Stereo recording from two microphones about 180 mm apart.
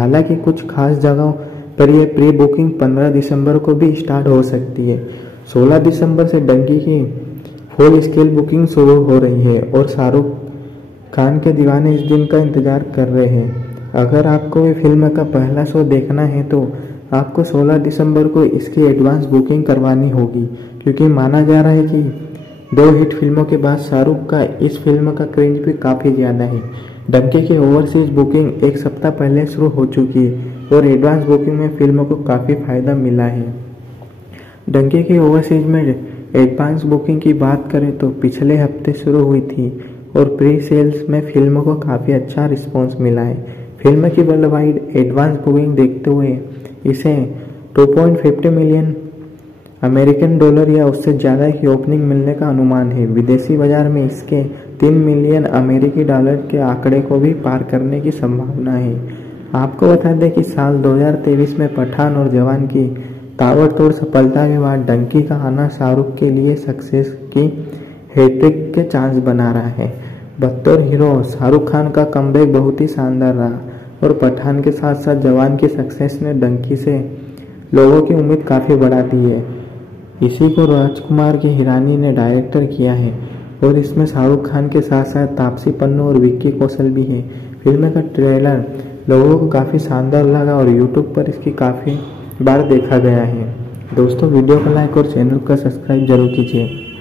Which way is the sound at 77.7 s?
15° left (ahead or behind).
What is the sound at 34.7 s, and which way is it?
A man's voice, 10° left (ahead or behind).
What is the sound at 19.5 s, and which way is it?
A man's voice, 25° left (ahead or behind).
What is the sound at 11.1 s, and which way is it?
A man's voice, 20° left (ahead or behind).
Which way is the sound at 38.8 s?
10° left (ahead or behind).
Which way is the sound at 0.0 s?
15° left (ahead or behind).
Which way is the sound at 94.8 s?
20° left (ahead or behind).